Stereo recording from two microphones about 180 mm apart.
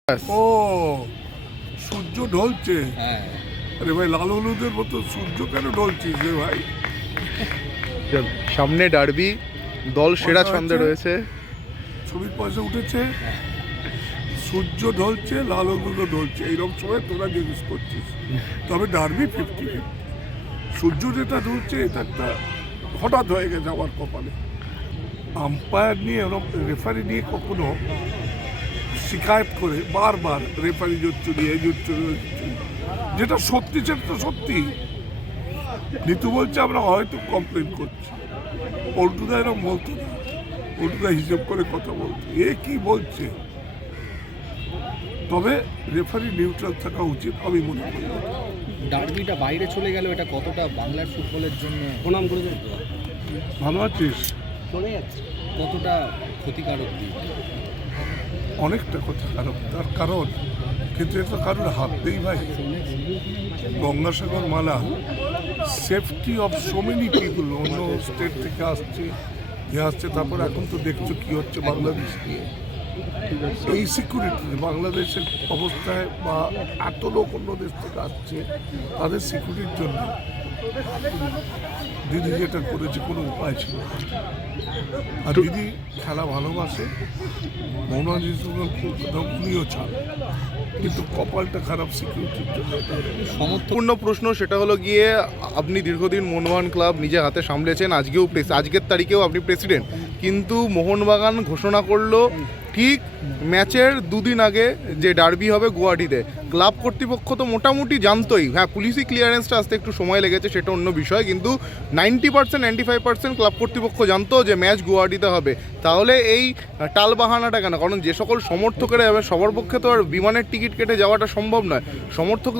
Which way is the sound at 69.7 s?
15° right (ahead or behind).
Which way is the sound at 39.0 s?
10° right (ahead or behind).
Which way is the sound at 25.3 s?
10° right (ahead or behind).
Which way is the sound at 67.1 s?
50° left (ahead or behind).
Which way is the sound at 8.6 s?
5° right (ahead or behind).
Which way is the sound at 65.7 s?
30° right (ahead or behind).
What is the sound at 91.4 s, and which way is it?
Speech, 15° right (ahead or behind).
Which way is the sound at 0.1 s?
10° right (ahead or behind).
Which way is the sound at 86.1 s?
10° right (ahead or behind).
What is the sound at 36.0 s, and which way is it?
Speech, 10° right (ahead or behind).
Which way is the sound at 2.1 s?
10° right (ahead or behind).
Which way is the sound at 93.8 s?
5° right (ahead or behind).